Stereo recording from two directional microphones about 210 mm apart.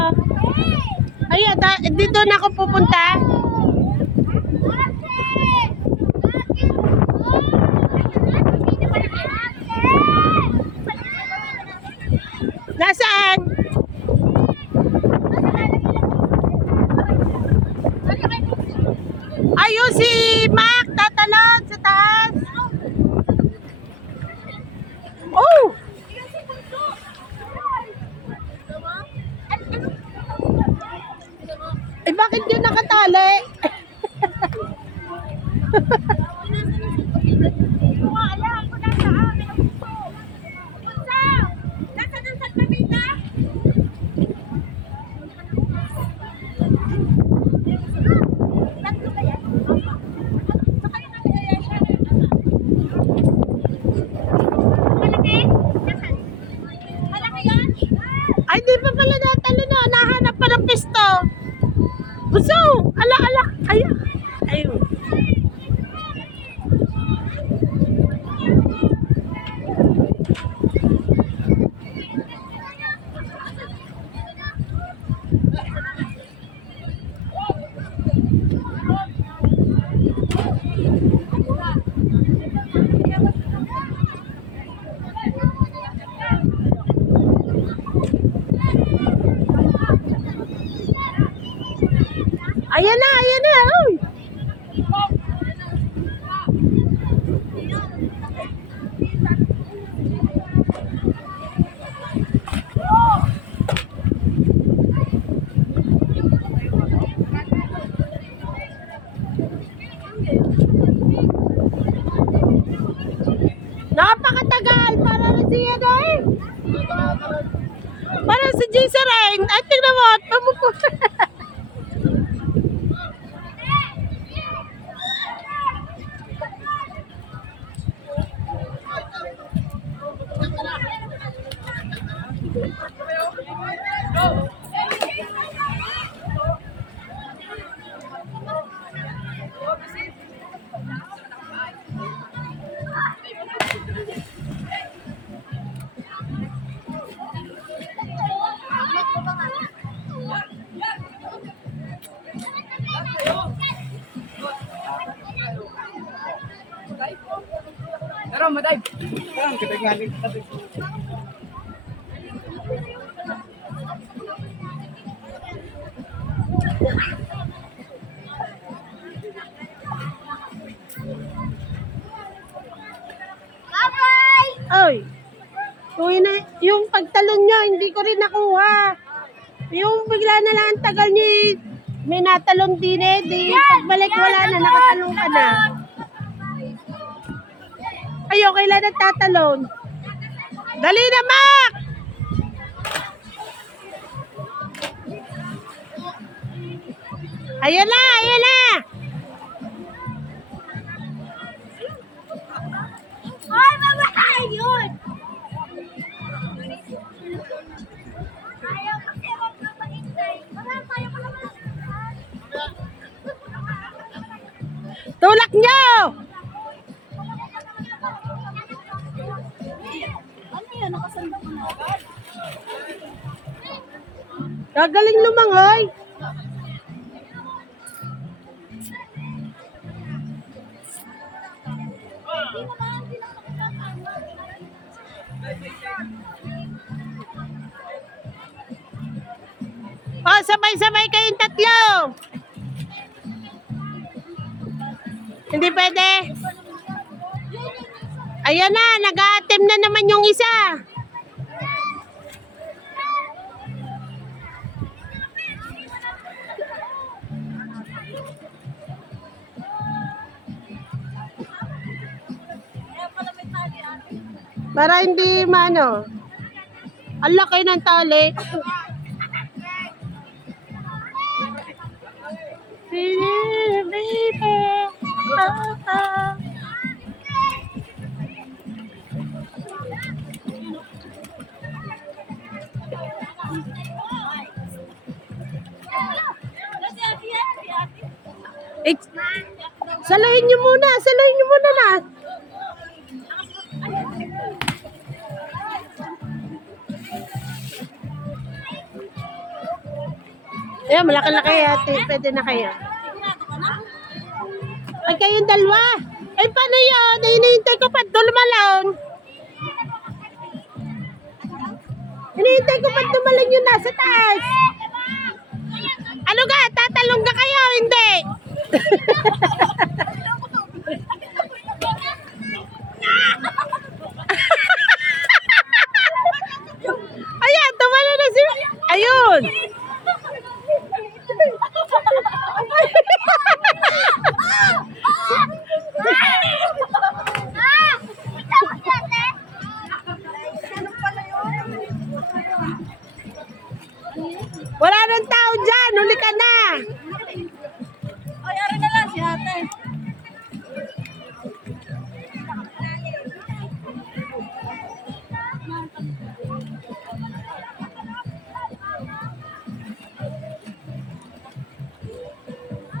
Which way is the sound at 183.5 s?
Centre (ahead or behind).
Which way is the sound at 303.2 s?
30° right (ahead or behind).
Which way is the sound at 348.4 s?
Centre (ahead or behind).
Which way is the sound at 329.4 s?
30° right (ahead or behind).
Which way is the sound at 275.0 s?
15° right (ahead or behind).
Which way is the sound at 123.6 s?
15° right (ahead or behind).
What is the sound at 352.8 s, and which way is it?
Music, 50° left (ahead or behind).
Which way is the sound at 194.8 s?
5° left (ahead or behind).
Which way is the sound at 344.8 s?
5° right (ahead or behind).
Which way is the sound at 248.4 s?
Centre (ahead or behind).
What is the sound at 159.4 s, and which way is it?
Speech, 40° left (ahead or behind).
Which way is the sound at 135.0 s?
10° left (ahead or behind).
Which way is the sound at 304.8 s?
20° right (ahead or behind).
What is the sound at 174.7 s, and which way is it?
A woman's voice, 15° right (ahead or behind).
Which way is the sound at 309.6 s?
35° right (ahead or behind).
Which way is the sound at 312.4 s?
10° right (ahead or behind).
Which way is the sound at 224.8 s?
10° right (ahead or behind).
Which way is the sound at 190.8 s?
5° right (ahead or behind).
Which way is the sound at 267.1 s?
20° right (ahead or behind).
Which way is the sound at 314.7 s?
35° right (ahead or behind).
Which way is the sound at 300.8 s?
5° left (ahead or behind).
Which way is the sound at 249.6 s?
5° right (ahead or behind).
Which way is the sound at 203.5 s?
10° left (ahead or behind).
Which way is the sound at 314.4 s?
5° left (ahead or behind).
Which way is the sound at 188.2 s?
5° right (ahead or behind).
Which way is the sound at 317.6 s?
5° right (ahead or behind).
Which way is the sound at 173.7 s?
5° left (ahead or behind).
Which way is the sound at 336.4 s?
25° right (ahead or behind).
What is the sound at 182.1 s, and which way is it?
Speech, 10° right (ahead or behind).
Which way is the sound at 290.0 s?
20° right (ahead or behind).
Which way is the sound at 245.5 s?
Centre (ahead or behind).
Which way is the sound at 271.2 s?
15° right (ahead or behind).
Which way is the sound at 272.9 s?
5° right (ahead or behind).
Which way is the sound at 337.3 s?
10° right (ahead or behind).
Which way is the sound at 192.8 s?
5° left (ahead or behind).